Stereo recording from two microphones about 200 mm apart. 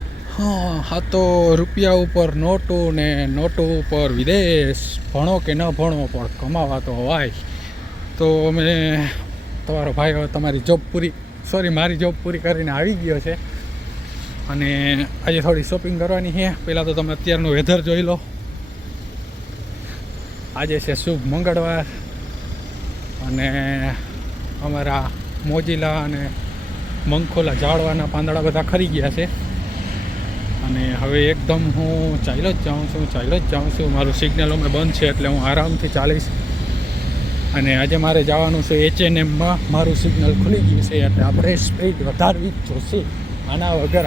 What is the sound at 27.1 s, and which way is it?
Speech, centre (ahead or behind).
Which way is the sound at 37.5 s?
5° right (ahead or behind).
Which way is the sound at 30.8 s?
Centre (ahead or behind).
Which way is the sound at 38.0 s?
15° right (ahead or behind).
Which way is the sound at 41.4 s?
10° right (ahead or behind).